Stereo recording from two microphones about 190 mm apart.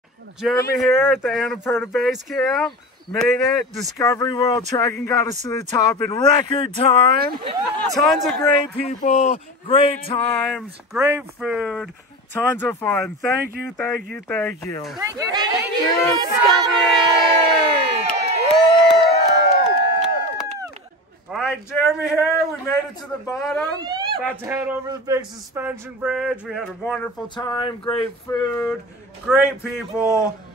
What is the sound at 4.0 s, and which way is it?
Speech, 15° left (ahead or behind).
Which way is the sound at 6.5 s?
25° left (ahead or behind).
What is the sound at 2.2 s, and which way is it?
Speech, centre (ahead or behind).